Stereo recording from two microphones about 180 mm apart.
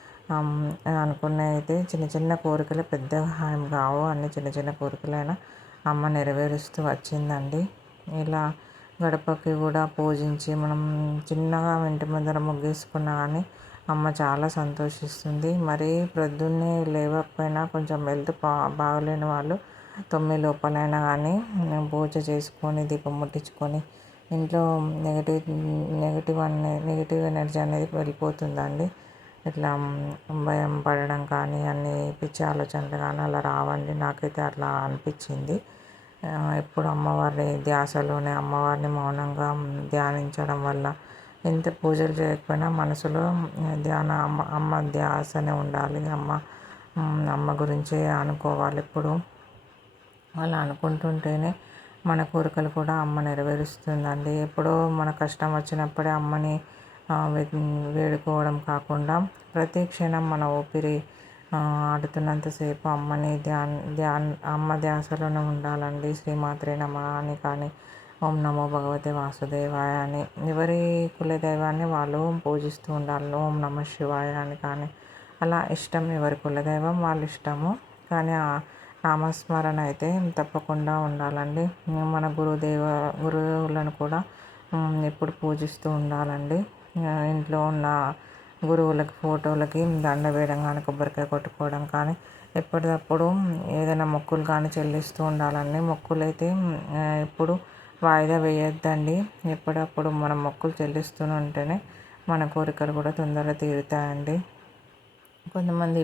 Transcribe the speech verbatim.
అనుకున్న అయితే చిన్న చిన్న కోరికలు పెద్దగా ఏం కావు, అన్ని చిన్న చిన్న కోరికలైనా అమ్మ నెరవేరుస్తూ వచ్చిందండి. ఇలా గడపకి కూడా పూజించి మనం చిన్నగా ఇంటి ముందర ముగ్గేసుకున్నా కానీ అమ్మ చాలా సంతోషిస్తుంది. మరీ ప్రొద్దున్నే లేవకపోయినా కొంచెం హెల్త్ బా బాగలేని వాళ్ళు తొమ్మిది లోపలైనా కానీ పూజ చేసుకొని దీపం ముట్టించుకొని ఇంట్లో నెగిటివ్ నెగిటివ్ అనే నెగిటివ్ ఎనర్జీ అనేది వెళ్ళిపోతుందండి. ఇట్లా భయం పడడం కానీ అన్ని పిచ్చి ఆలోచనలు కానీ అలా రావండి. నాకైతే అట్లా అనిపించింది. ఎప్పుడు అమ్మవారి ధ్యాసలోనే అమ్మవారిని మౌనంగా ధ్యానించడం వల్ల ఎంత పూజలు చేయకపోయినా మనసులో ధ్యాన అమ్మ అమ్మ ధ్యాసనే ఉండాలి. అమ్మ అమ్మ గురించే అనుకోవాలి ఎప్పుడు. అలా అనుకుంటుంటేనే మన కోరికలు కూడా అమ్మ నెరవేరుస్తుందండి. ఎప్పుడో మన కష్టం వచ్చినప్పుడే అమ్మని వేడుకోవడం కాకుండా ప్రతి క్షణం మన ఊపిరి ఆడుతున్నంతసేపు అమ్మని ధ్యాన్ ధ్యాన్ అమ్మ ధ్యాసలోనే ఉండాలండి. శ్రీమాత్రే నమః అని కానీ ఓం నమో భగవతే వాసుదేవాయ అని ఎవరి కులదైవాన్ని వాళ్ళు పూజిస్తూ ఉండాలి. ఓం నమః శివాయ అని కానీ అలా ఇష్టం, ఎవరి కులదైవం వాళ్ళ ఇష్టము. కానీ ఆ నామస్మరణ అయితే తప్పకుండా ఉండాలండి. మన గురుదేవ గురువులను కూడా ఎప్పుడు పూజిస్తూ ఉండాలండి. ఇంట్లో ఉన్న గురువులకి ఫోటోలకి దండ వేయడం కానీ కొబ్బరికాయ కొట్టుకోవడం కానీ ఎప్పటికప్పుడు ఏదైనా మొక్కులు కానీ చెల్లిస్తూ ఉండాలండి. మొక్కులు అయితే ఎప్పుడు వాయిదా వేయొద్దండి. ఎప్పుడప్పుడు మనం మొక్కులు చెల్లిస్తూ ఉంటేనే మన కోరికలు కూడా తొందరగా తీరుతాయండి. కొంతమంది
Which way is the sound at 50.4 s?
15° right (ahead or behind).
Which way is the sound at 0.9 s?
15° right (ahead or behind).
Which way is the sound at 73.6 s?
10° right (ahead or behind).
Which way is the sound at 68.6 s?
10° left (ahead or behind).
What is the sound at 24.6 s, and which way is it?
Speech, centre (ahead or behind).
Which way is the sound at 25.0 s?
15° right (ahead or behind).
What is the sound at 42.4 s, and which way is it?
Speech, 15° right (ahead or behind).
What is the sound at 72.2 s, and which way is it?
Speech, 5° left (ahead or behind).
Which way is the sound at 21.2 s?
10° right (ahead or behind).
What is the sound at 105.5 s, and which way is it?
Speech, 15° right (ahead or behind).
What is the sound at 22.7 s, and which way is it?
Speech, 15° right (ahead or behind).